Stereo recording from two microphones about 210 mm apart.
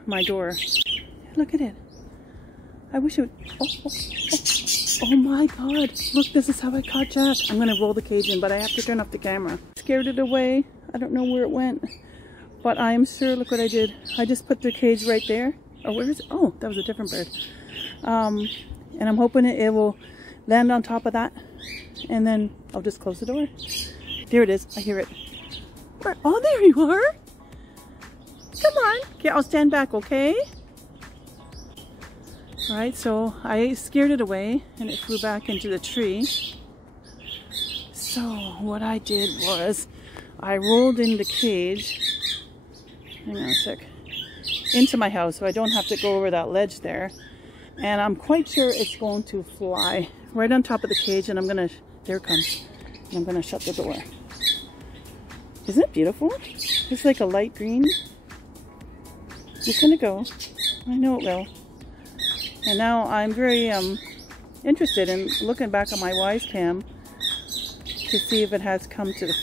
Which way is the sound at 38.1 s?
Centre (ahead or behind).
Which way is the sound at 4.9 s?
15° left (ahead or behind).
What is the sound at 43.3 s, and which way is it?
Speech, centre (ahead or behind).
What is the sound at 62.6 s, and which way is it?
Speech, centre (ahead or behind).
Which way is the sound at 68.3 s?
5° left (ahead or behind).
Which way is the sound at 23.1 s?
5° left (ahead or behind).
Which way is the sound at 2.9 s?
5° left (ahead or behind).